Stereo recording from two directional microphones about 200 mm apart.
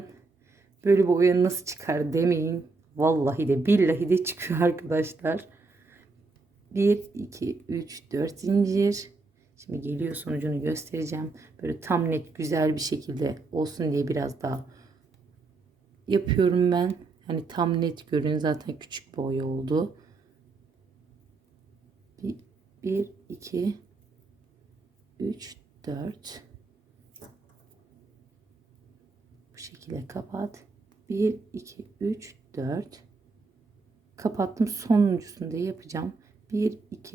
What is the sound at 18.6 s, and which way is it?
Speech, 20° right (ahead or behind).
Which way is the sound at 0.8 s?
15° right (ahead or behind).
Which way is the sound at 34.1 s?
15° right (ahead or behind).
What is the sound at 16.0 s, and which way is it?
Speech, 20° right (ahead or behind).